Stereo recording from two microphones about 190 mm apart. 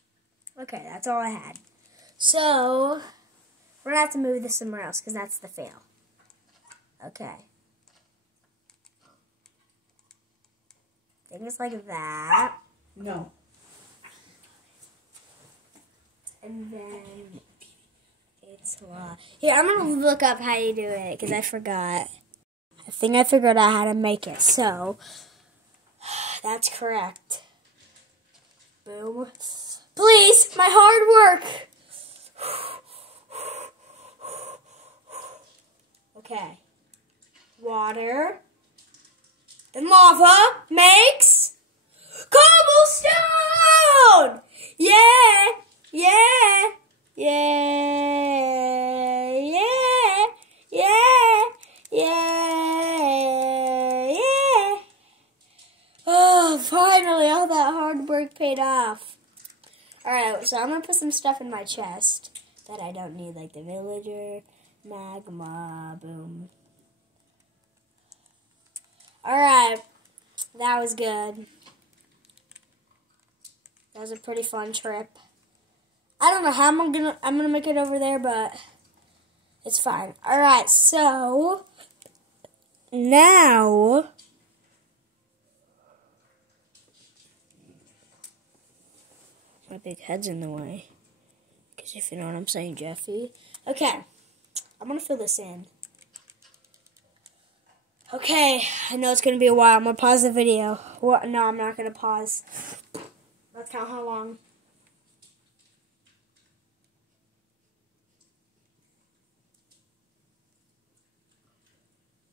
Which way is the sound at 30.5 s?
25° right (ahead or behind).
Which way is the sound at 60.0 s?
30° right (ahead or behind).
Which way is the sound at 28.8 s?
20° right (ahead or behind).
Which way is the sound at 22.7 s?
25° right (ahead or behind).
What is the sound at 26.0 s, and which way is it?
Speech, 35° right (ahead or behind).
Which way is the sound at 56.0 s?
25° right (ahead or behind).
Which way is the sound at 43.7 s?
30° right (ahead or behind).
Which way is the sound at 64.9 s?
35° right (ahead or behind).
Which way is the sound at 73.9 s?
25° right (ahead or behind).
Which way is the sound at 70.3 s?
25° right (ahead or behind).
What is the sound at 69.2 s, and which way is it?
A child's voice, 25° right (ahead or behind).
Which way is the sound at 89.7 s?
40° right (ahead or behind).